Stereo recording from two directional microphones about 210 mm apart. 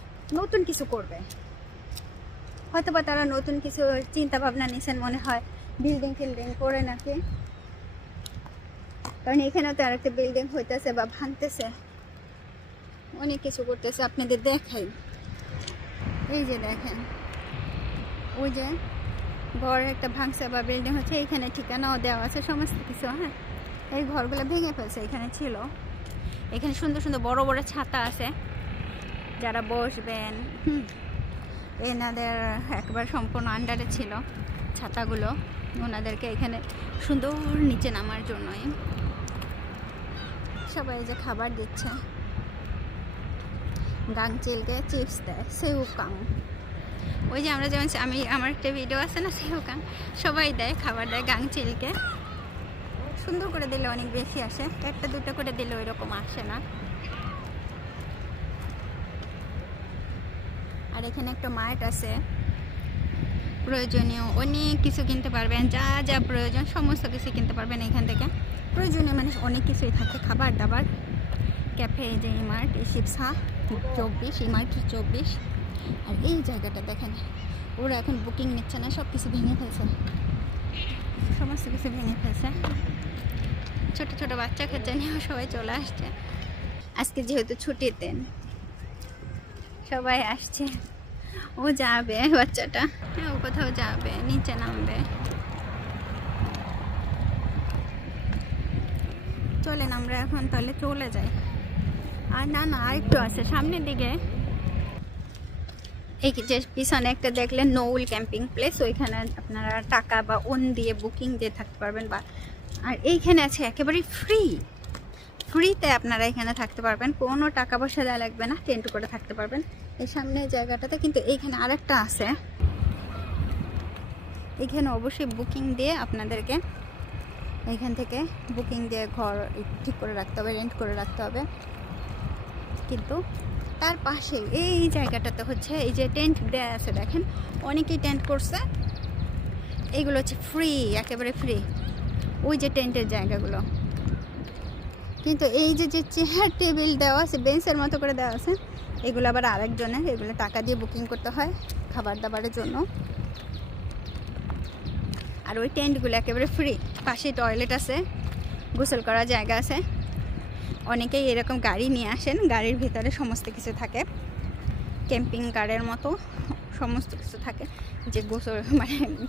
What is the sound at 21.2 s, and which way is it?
Speech, 10° left (ahead or behind).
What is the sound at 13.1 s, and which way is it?
Speech, 20° left (ahead or behind).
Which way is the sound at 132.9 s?
10° left (ahead or behind).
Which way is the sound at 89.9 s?
5° left (ahead or behind).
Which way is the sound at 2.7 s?
10° left (ahead or behind).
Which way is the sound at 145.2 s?
15° left (ahead or behind).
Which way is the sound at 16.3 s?
15° left (ahead or behind).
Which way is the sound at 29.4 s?
10° left (ahead or behind).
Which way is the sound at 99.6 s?
15° left (ahead or behind).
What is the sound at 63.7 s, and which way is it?
Speech, centre (ahead or behind).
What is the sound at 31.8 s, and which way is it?
A woman's voice, 15° left (ahead or behind).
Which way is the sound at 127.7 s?
10° left (ahead or behind).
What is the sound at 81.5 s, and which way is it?
Speech, 10° left (ahead or behind).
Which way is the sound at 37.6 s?
5° right (ahead or behind).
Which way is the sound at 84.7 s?
Centre (ahead or behind).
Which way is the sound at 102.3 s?
10° left (ahead or behind).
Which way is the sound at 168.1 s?
5° left (ahead or behind).